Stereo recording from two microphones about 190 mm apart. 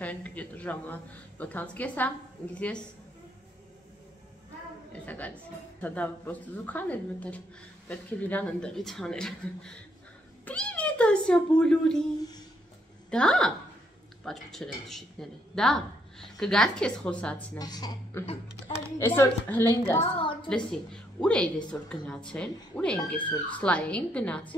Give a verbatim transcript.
где-то жама Лотанскеса, здесь это гадится. Тогда просто зуканер металл, пятки лилянан даританер. Привет, Ася Болюри. Да, пачку черен шитнели. Да, кагадкес хосацна. Эсор хлендас. Леси, урейдес органацел, урейнгесор слайинг гнацел.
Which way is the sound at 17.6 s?
20° left (ahead or behind).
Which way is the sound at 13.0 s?
5° left (ahead or behind).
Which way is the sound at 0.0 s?
10° left (ahead or behind).